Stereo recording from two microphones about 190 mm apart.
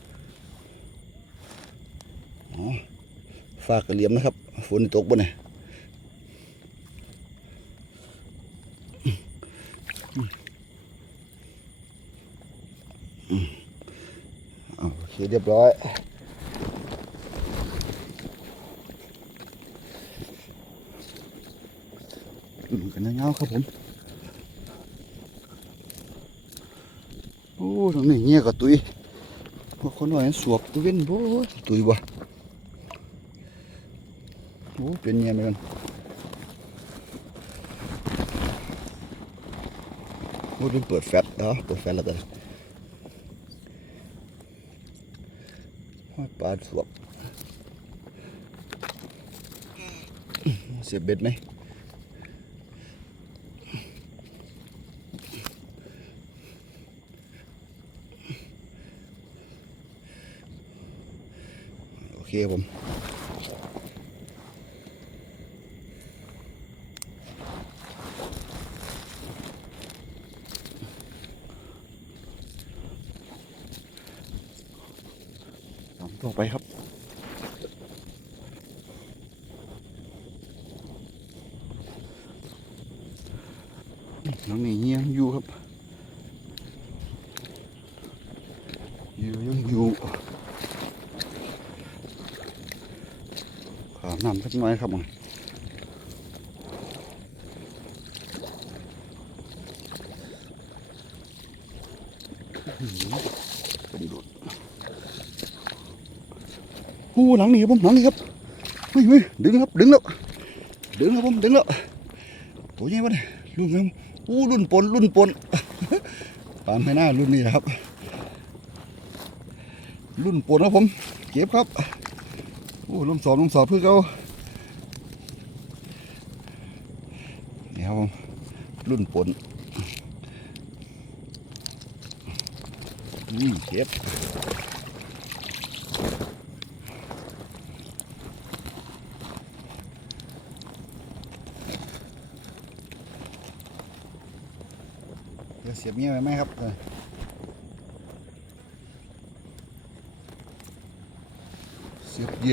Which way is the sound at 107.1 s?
10° right (ahead or behind).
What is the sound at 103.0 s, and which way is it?
Splash, 40° left (ahead or behind).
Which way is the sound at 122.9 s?
40° right (ahead or behind).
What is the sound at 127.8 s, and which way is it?
Speech, 35° right (ahead or behind).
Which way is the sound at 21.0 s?
55° left (ahead or behind).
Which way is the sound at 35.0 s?
40° right (ahead or behind).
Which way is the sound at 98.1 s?
45° left (ahead or behind).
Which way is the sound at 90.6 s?
50° left (ahead or behind).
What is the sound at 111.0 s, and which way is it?
Speech, 35° right (ahead or behind).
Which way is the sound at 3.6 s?
35° right (ahead or behind).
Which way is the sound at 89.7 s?
20° right (ahead or behind).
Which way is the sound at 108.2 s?
45° left (ahead or behind).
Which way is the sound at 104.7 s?
55° left (ahead or behind).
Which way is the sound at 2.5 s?
35° right (ahead or behind).